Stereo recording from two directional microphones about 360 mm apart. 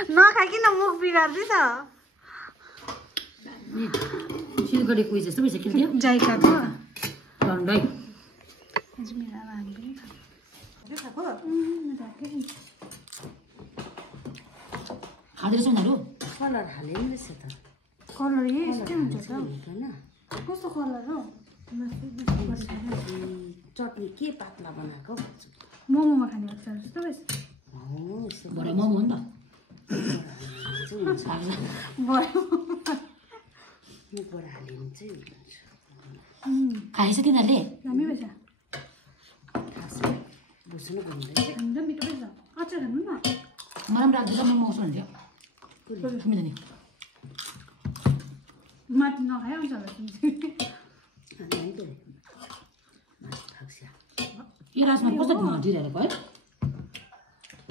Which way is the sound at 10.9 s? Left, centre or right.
Centre.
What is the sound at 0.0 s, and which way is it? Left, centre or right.
A woman's voice, centre.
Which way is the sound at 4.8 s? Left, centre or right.
Centre.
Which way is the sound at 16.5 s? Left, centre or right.
Centre.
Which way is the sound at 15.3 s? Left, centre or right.
Centre.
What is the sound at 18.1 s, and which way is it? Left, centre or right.
A woman's voice, centre.